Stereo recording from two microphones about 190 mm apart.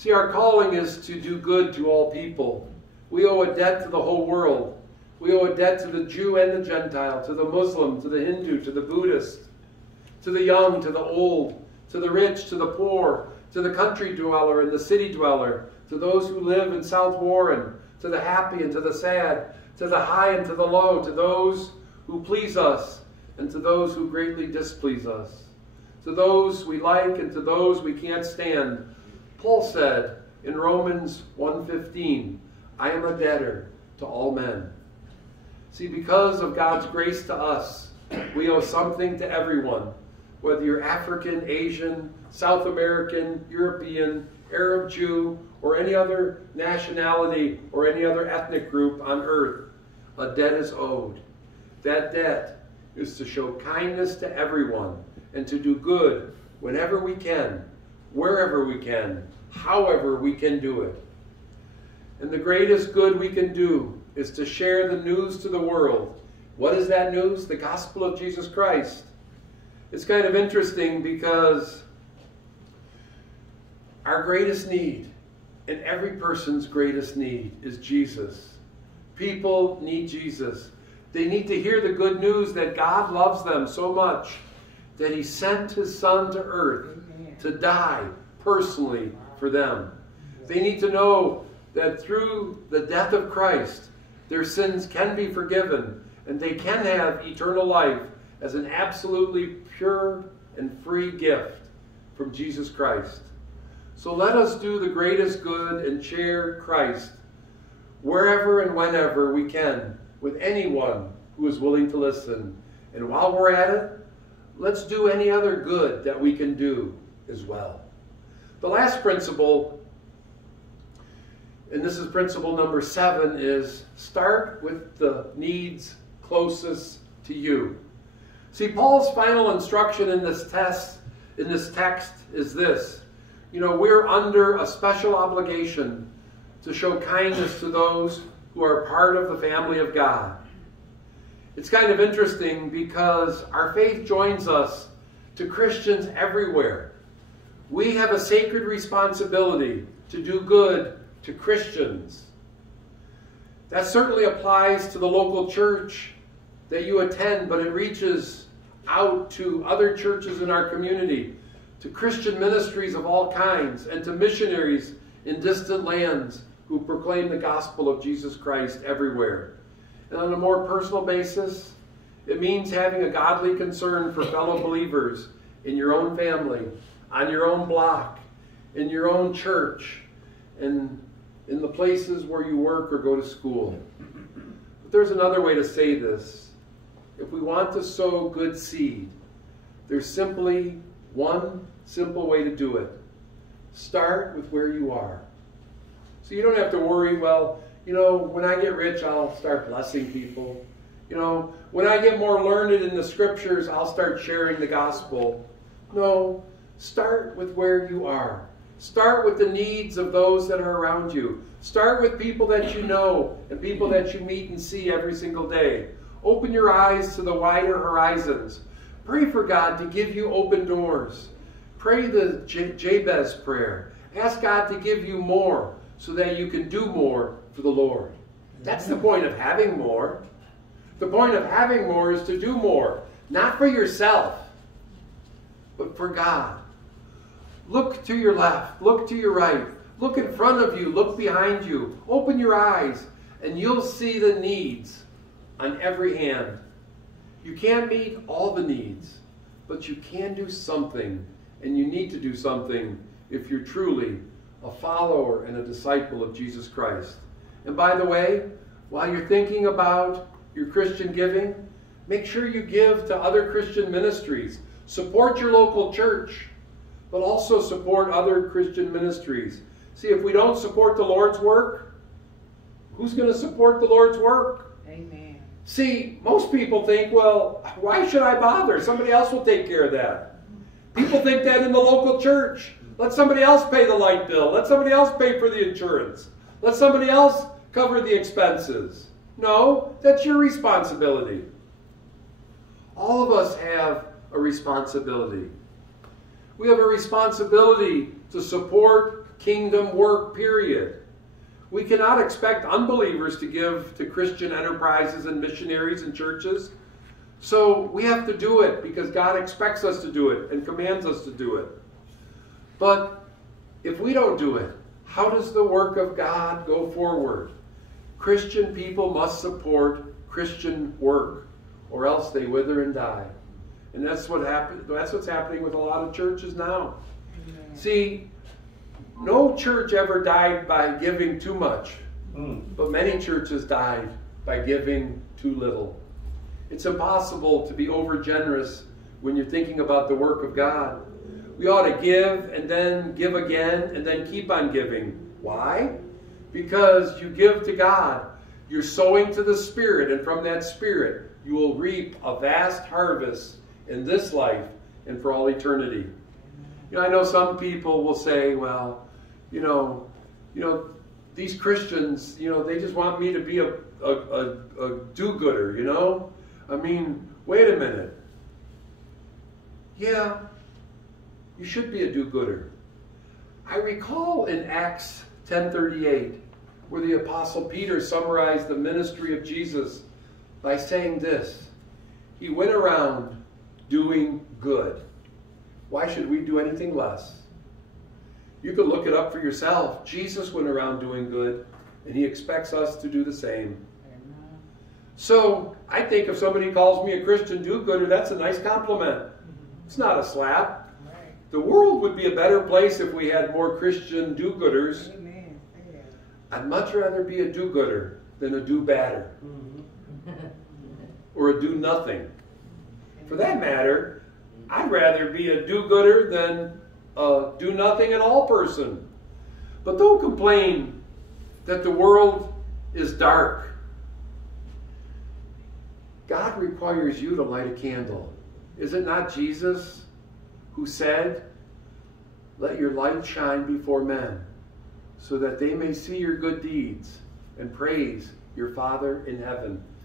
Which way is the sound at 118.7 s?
15° left (ahead or behind).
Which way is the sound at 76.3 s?
15° left (ahead or behind).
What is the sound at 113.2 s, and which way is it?
A man's voice, 15° left (ahead or behind).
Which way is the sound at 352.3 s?
15° left (ahead or behind).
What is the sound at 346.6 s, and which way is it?
A man's voice, 15° left (ahead or behind).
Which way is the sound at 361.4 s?
15° left (ahead or behind).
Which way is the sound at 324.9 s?
15° left (ahead or behind).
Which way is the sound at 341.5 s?
15° left (ahead or behind).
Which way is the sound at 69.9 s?
15° left (ahead or behind).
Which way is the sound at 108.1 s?
15° left (ahead or behind).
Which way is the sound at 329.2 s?
15° left (ahead or behind).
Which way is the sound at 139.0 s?
15° left (ahead or behind).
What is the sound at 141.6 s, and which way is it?
Speech, 15° left (ahead or behind).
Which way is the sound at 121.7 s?
15° left (ahead or behind).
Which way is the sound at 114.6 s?
15° left (ahead or behind).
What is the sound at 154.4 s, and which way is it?
Speech, 15° left (ahead or behind).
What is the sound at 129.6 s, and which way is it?
Speech, 15° left (ahead or behind).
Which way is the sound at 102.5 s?
15° left (ahead or behind).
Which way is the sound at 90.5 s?
15° left (ahead or behind).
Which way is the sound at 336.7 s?
15° left (ahead or behind).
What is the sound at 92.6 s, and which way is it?
A man's voice, 15° left (ahead or behind).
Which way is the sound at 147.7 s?
15° left (ahead or behind).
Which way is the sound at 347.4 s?
15° left (ahead or behind).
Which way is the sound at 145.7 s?
15° left (ahead or behind).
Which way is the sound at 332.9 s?
15° left (ahead or behind).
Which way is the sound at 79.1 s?
15° left (ahead or behind).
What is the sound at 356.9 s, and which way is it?
Speech, 15° left (ahead or behind).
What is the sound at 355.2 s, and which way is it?
Speech, 15° left (ahead or behind).